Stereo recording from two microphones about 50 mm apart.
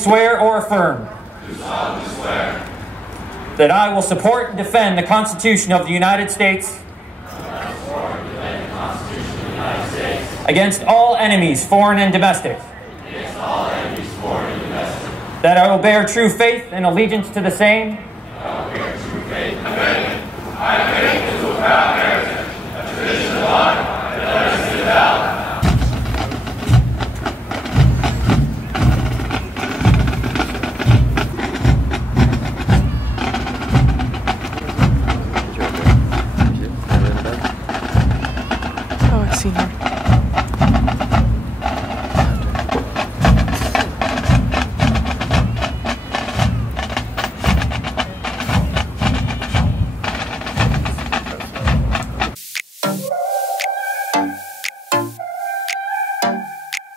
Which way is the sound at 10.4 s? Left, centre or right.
Centre.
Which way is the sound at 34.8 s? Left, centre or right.
Centre.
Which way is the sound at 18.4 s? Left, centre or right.
Centre.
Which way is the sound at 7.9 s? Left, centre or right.
Centre.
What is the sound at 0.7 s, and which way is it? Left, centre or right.
Speech, centre.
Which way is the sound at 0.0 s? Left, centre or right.
Centre.